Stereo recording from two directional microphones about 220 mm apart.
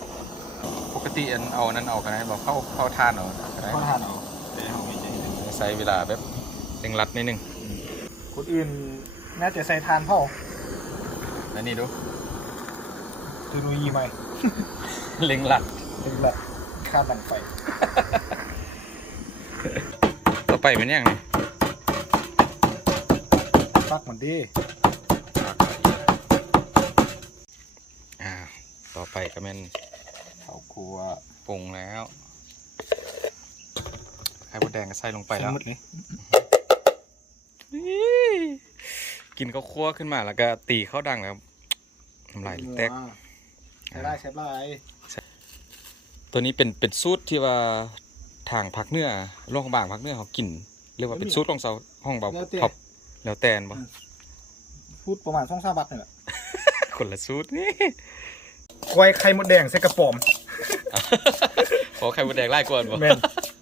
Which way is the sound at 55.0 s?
15° left (ahead or behind).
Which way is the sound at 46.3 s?
20° left (ahead or behind).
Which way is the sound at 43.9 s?
5° left (ahead or behind).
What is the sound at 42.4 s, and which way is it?
Speech, 10° left (ahead or behind).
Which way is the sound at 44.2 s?
25° left (ahead or behind).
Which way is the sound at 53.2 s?
15° left (ahead or behind).